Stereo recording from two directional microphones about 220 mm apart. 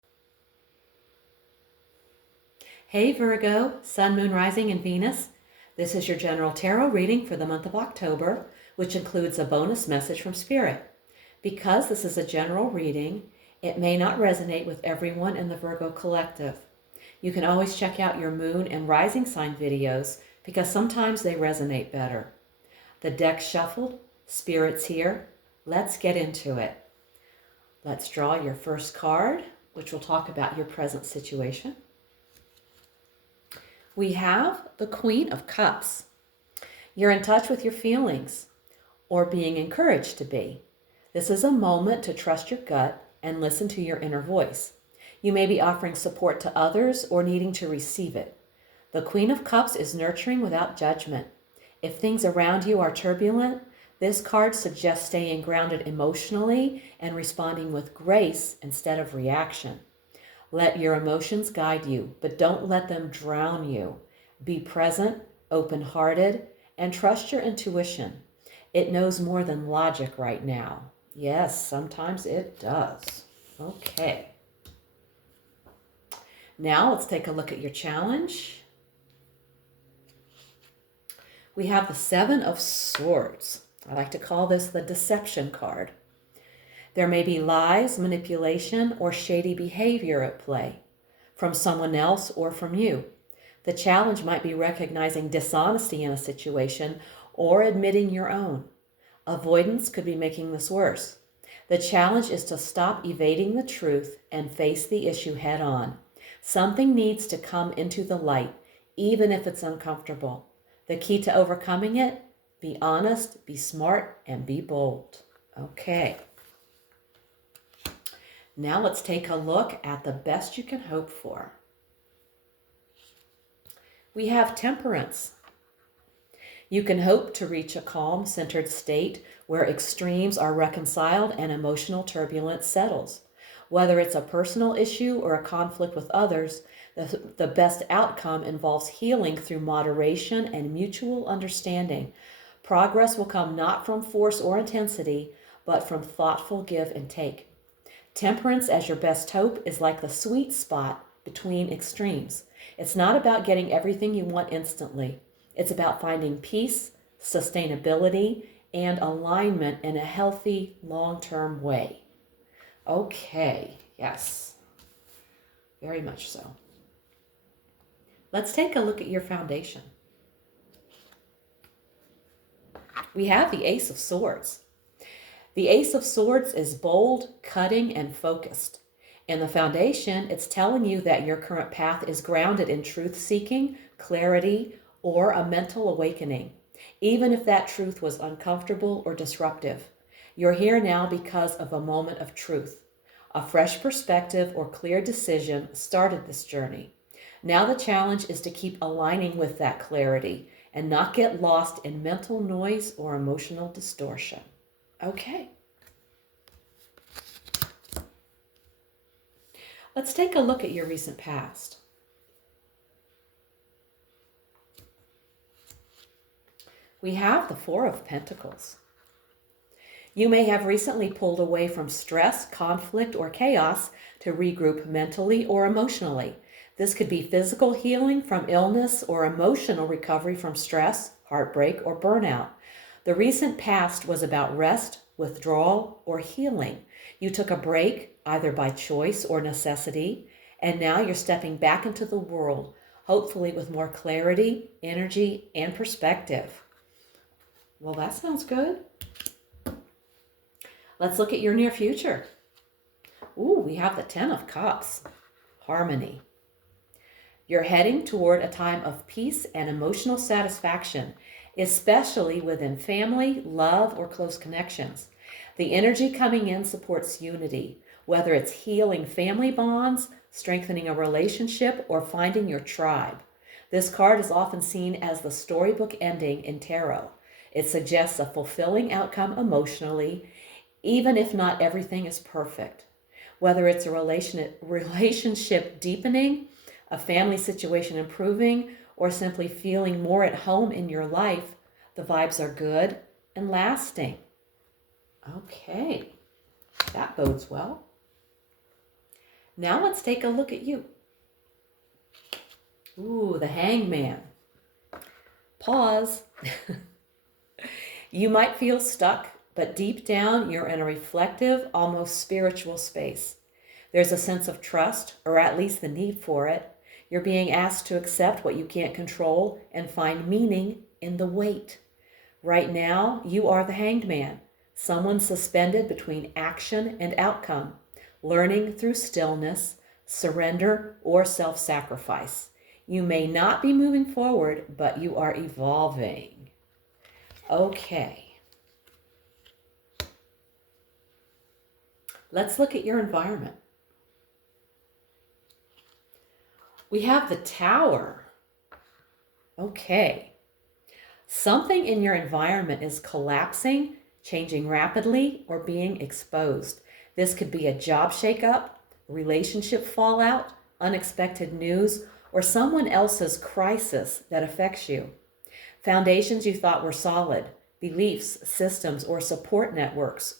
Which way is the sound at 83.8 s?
40° right (ahead or behind).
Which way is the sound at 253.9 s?
40° right (ahead or behind).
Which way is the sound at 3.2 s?
40° right (ahead or behind).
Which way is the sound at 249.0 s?
40° right (ahead or behind).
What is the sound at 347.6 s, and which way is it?
Speech, 40° right (ahead or behind).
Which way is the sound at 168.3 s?
40° right (ahead or behind).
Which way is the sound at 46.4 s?
35° right (ahead or behind).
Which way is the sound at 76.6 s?
40° right (ahead or behind).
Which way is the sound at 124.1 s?
40° right (ahead or behind).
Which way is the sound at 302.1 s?
25° right (ahead or behind).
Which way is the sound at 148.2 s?
35° right (ahead or behind).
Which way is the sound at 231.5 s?
40° right (ahead or behind).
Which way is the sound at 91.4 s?
35° right (ahead or behind).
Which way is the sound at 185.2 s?
35° right (ahead or behind).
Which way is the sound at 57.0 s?
35° right (ahead or behind).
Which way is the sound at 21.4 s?
35° right (ahead or behind).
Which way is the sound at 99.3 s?
35° right (ahead or behind).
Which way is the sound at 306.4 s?
45° right (ahead or behind).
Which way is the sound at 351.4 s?
40° right (ahead or behind).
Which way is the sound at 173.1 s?
40° right (ahead or behind).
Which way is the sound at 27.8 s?
40° right (ahead or behind).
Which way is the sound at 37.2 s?
35° right (ahead or behind).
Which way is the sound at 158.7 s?
35° right (ahead or behind).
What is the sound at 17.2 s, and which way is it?
A woman's voice, 40° right (ahead or behind).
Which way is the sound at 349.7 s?
40° right (ahead or behind).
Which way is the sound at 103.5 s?
35° right (ahead or behind).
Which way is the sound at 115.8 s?
40° right (ahead or behind).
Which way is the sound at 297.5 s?
50° right (ahead or behind).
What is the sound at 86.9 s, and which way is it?
A woman's voice, 35° right (ahead or behind).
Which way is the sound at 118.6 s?
40° right (ahead or behind).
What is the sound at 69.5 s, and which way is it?
A woman's voice, 35° right (ahead or behind).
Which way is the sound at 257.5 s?
35° right (ahead or behind).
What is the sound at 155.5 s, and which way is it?
Speech, 35° right (ahead or behind).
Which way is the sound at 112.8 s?
35° right (ahead or behind).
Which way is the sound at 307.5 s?
40° right (ahead or behind).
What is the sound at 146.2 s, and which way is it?
Speech, 35° right (ahead or behind).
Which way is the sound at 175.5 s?
35° right (ahead or behind).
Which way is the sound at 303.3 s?
40° right (ahead or behind).